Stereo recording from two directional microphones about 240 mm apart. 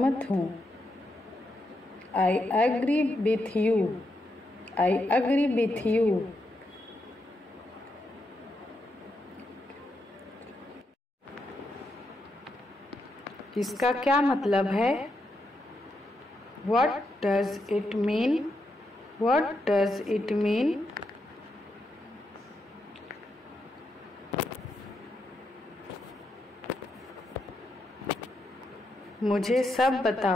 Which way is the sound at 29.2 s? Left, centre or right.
Centre.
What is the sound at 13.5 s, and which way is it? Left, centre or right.
A woman's voice, centre.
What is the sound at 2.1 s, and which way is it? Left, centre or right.
A woman's voice, centre.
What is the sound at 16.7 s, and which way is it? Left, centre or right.
A woman's voice, centre.